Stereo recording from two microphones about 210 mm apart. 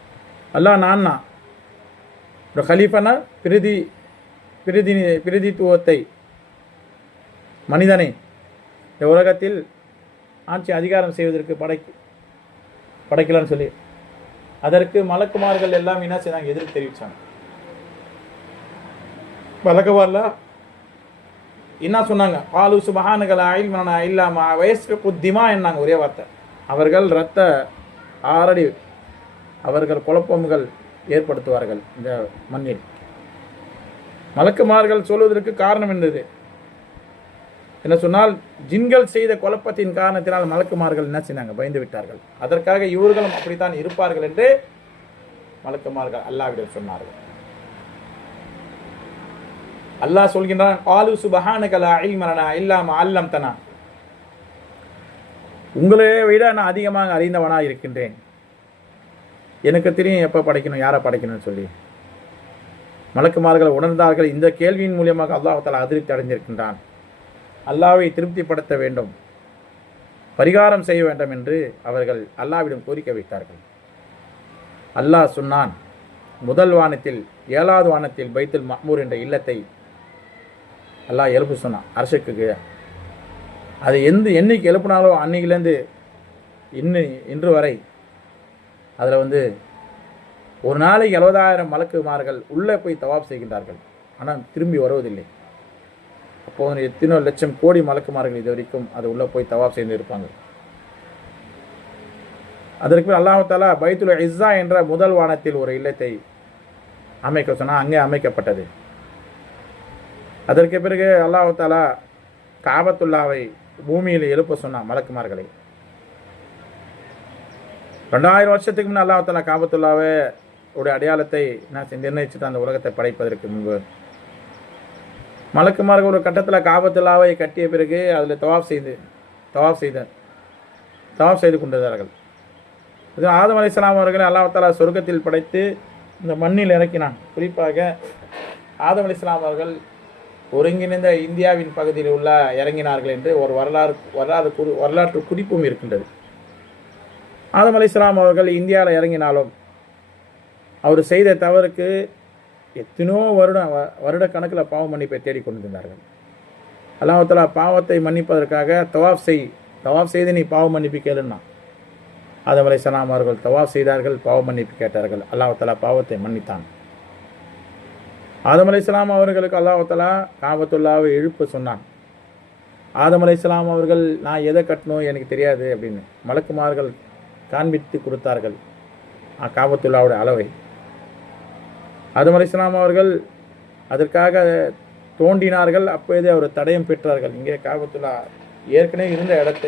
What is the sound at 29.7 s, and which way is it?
A man's voice, 10° right (ahead or behind).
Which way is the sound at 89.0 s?
60° left (ahead or behind).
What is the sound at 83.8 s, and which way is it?
A man's voice, 60° left (ahead or behind).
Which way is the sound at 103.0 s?
10° right (ahead or behind).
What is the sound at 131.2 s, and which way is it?
A man's voice, 5° right (ahead or behind).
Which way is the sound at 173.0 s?
15° right (ahead or behind).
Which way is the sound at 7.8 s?
55° left (ahead or behind).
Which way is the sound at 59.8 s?
10° right (ahead or behind).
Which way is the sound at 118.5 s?
5° right (ahead or behind).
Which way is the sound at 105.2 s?
5° right (ahead or behind).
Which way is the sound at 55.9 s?
10° right (ahead or behind).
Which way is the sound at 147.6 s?
15° right (ahead or behind).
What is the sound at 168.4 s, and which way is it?
A man's voice, 10° right (ahead or behind).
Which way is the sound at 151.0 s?
10° right (ahead or behind).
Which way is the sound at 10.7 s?
50° left (ahead or behind).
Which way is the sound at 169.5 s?
65° left (ahead or behind).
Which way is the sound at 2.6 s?
55° left (ahead or behind).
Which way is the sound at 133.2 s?
5° right (ahead or behind).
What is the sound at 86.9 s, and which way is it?
A man's voice, 10° right (ahead or behind).